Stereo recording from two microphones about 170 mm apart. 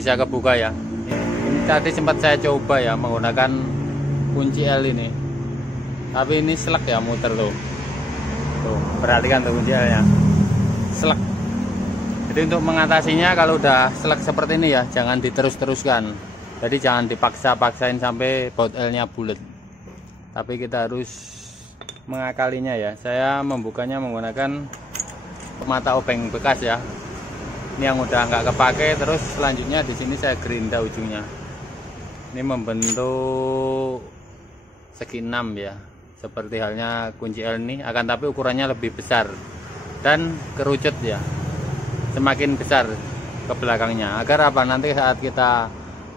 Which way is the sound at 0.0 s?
Centre (ahead or behind).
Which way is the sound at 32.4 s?
10° left (ahead or behind).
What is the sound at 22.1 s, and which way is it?
Speech, 15° right (ahead or behind).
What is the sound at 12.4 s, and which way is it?
Speech, centre (ahead or behind).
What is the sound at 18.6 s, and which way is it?
Speech, 30° left (ahead or behind).